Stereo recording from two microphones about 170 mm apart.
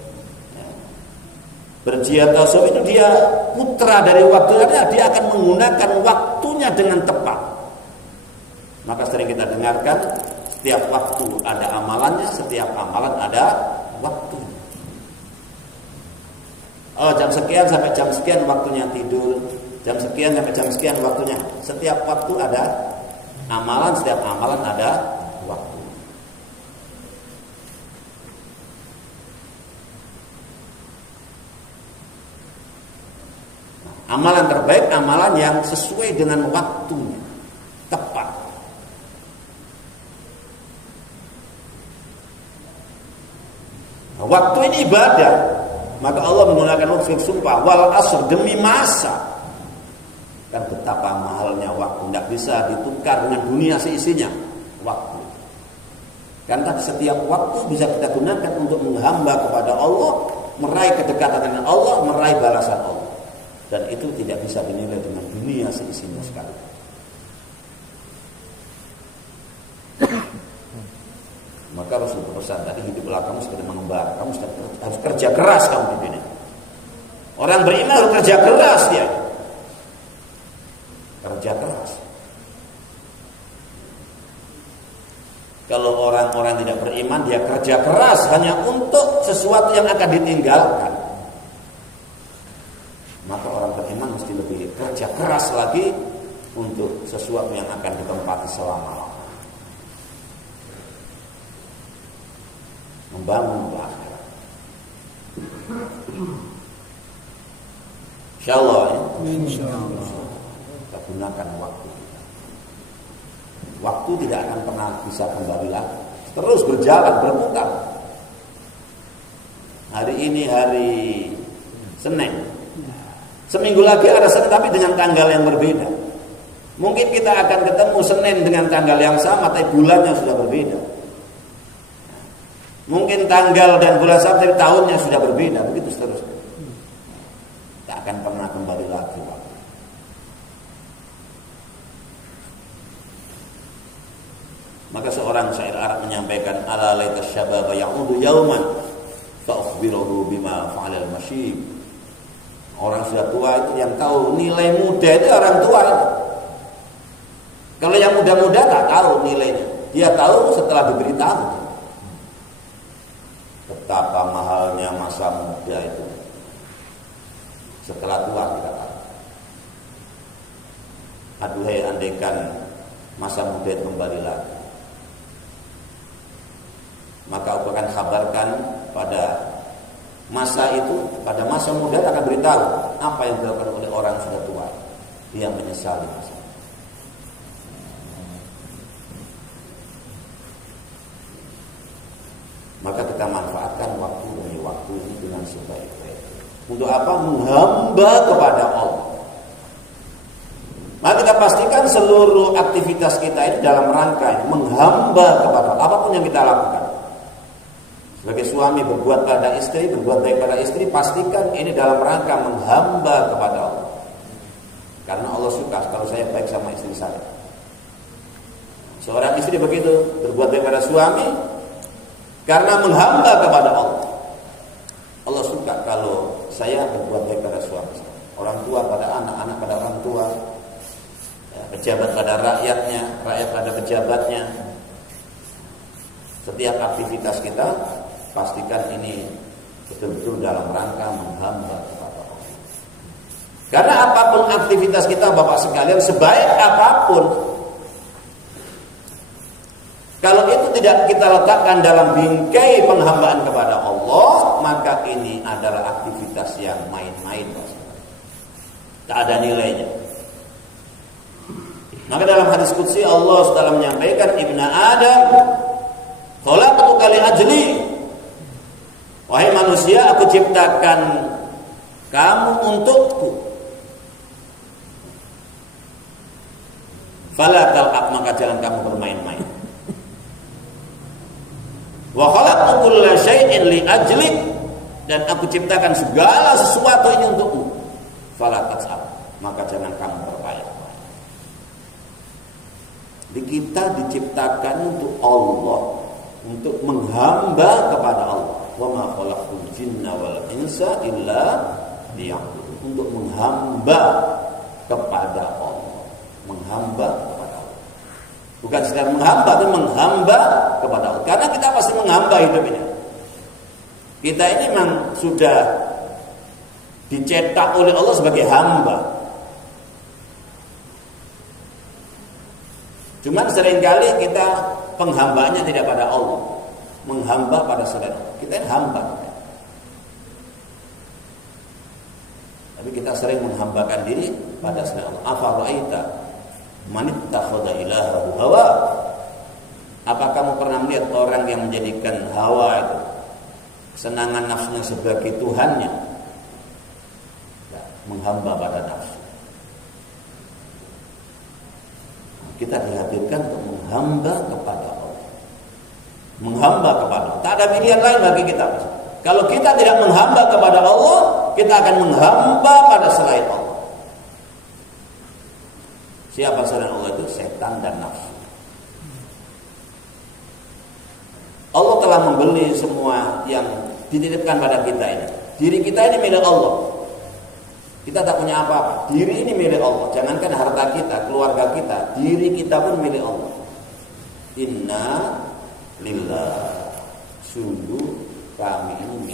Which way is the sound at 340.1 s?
55° left (ahead or behind).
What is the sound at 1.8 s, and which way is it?
A man's voice, 55° left (ahead or behind).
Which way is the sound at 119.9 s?
55° left (ahead or behind).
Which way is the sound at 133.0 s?
55° left (ahead or behind).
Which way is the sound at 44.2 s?
55° left (ahead or behind).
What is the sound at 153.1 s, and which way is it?
A man's voice, 60° left (ahead or behind).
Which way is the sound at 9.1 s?
55° left (ahead or behind).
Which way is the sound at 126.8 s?
55° left (ahead or behind).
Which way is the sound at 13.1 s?
55° left (ahead or behind).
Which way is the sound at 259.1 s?
55° left (ahead or behind).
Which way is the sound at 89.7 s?
55° left (ahead or behind).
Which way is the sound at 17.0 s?
55° left (ahead or behind).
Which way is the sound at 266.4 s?
55° left (ahead or behind).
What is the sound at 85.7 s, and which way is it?
Mantra, 55° left (ahead or behind).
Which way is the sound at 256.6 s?
55° left (ahead or behind).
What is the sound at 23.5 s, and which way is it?
A man's voice, 55° left (ahead or behind).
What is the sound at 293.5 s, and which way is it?
A man's voice, 55° left (ahead or behind).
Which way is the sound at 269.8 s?
55° left (ahead or behind).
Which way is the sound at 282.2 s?
55° left (ahead or behind).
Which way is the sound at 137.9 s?
55° left (ahead or behind).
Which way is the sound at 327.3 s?
55° left (ahead or behind).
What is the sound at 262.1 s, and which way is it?
A man's voice, 55° left (ahead or behind).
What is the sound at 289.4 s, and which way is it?
A man's voice, 55° left (ahead or behind).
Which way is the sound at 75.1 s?
55° left (ahead or behind).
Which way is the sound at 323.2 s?
55° left (ahead or behind).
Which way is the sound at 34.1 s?
55° left (ahead or behind).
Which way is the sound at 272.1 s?
55° left (ahead or behind).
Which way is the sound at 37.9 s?
55° left (ahead or behind).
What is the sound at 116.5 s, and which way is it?
A man's voice, 55° left (ahead or behind).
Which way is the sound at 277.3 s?
55° left (ahead or behind).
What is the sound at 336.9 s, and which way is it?
A man's voice, 55° left (ahead or behind).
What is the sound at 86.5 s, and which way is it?
A man's voice, 55° left (ahead or behind).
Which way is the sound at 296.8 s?
55° left (ahead or behind).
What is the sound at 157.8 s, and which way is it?
A man's voice, 55° left (ahead or behind).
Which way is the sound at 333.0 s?
55° left (ahead or behind).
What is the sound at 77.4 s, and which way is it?
A man's voice, 55° left (ahead or behind).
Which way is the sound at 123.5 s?
55° left (ahead or behind).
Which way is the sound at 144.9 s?
55° left (ahead or behind).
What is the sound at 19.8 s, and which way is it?
A man's voice, 55° left (ahead or behind).